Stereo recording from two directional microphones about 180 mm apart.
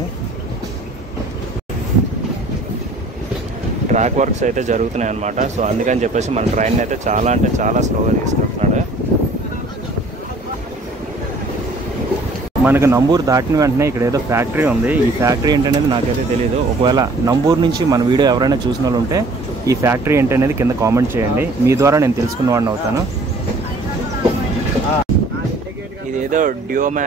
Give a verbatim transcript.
Track works అయితే జరుగుతున్నాయి అన్నమాట. సో అందుకని చెప్పేసి మన ట్రైన్ అయితే చాలా అంటే చాలా స్లోగా తీసుకెళ్తున్నాడు. మనకు నంబూరు దాటిన వెంటనే ఇక్కడ ఏదో ఫ్యాక్టరీ ఉంది. ఈ ఫ్యాక్టరీ ఏంటనేది నాకైతే తెలియదు. ఒకవేళ నంబూరు నుంచి మన వీడియో ఎవరైనా చూసిన వాళ్ళు ఉంటే ఈ ఫ్యాక్టరీ ఏంటనేది కింద కామెంట్ చేయండి. మీ ద్వారా నేను తెలుసుకున్న వాడిని అవుతాను. ఇదేదో డ్యూమా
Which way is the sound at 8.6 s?
40° right (ahead or behind).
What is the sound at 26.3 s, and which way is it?
Speech, 45° right (ahead or behind).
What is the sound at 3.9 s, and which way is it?
Speech, 40° right (ahead or behind).